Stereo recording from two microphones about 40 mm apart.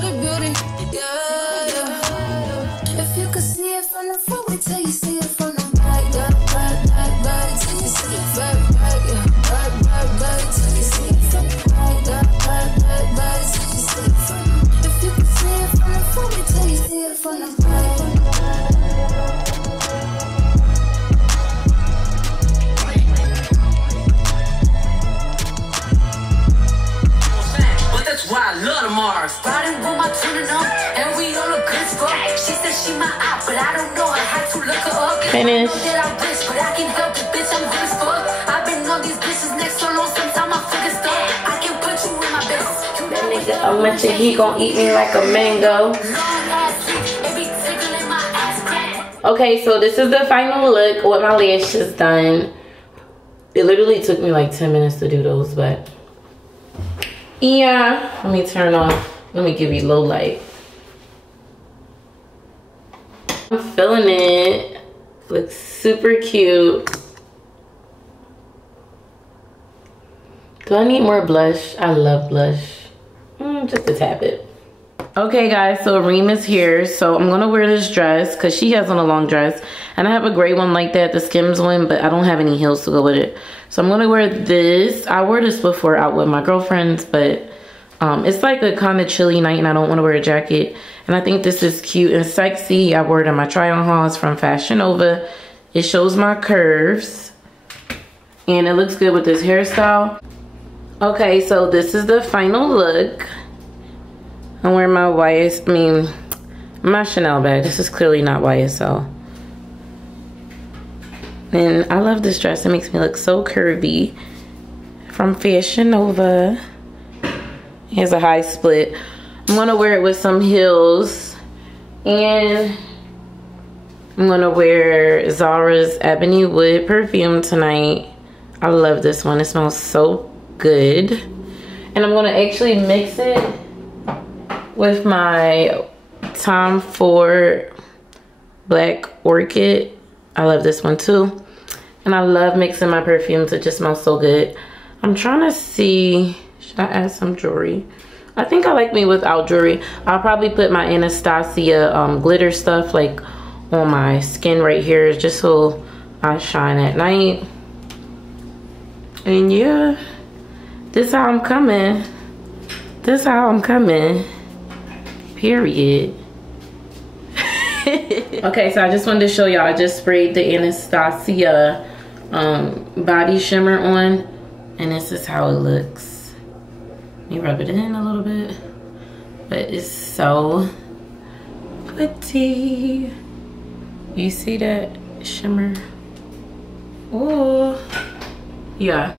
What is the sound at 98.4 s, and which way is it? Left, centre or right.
Speech, right.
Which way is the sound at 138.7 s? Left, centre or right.
Centre.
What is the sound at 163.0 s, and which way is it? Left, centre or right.
Speech, right.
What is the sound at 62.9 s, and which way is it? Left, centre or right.
Dishes, centre.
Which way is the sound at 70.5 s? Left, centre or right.
Centre.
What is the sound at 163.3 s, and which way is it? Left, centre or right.
Speech, centre.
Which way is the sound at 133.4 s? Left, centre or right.
Centre.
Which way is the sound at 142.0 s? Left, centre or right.
Right.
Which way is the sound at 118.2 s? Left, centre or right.
Centre.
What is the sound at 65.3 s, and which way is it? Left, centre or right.
A woman's voice, centre.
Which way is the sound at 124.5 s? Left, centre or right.
Centre.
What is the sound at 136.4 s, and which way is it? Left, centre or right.
Speech, centre.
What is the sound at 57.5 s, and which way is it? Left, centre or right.
A woman's voice, centre.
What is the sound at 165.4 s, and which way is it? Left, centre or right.
Speech, right.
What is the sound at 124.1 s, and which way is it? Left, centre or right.
Speech, right.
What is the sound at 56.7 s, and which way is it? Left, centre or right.
Finger snapping, centre.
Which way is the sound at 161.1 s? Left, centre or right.
Centre.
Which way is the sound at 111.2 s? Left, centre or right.
Centre.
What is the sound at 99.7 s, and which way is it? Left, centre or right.
Speech, centre.